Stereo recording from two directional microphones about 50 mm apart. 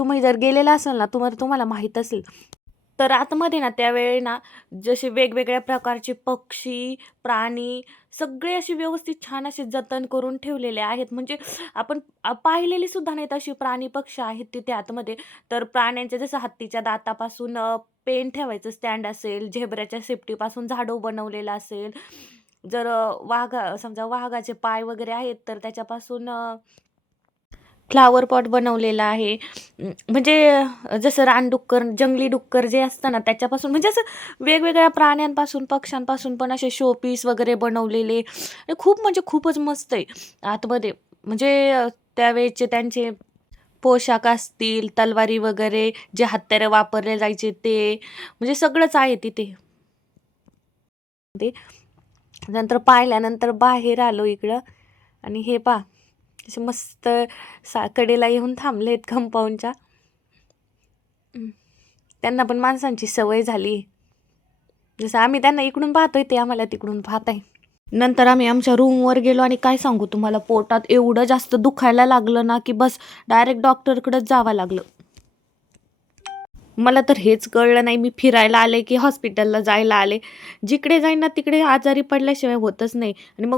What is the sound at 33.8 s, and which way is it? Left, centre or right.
Speech, left.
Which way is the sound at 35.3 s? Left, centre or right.
Centre.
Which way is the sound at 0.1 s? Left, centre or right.
Left.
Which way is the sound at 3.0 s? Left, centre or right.
Left.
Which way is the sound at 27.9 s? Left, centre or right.
Left.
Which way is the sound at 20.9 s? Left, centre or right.
Left.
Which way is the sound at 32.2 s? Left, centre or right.
Left.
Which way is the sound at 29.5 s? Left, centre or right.
Centre.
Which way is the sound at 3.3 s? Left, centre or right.
Left.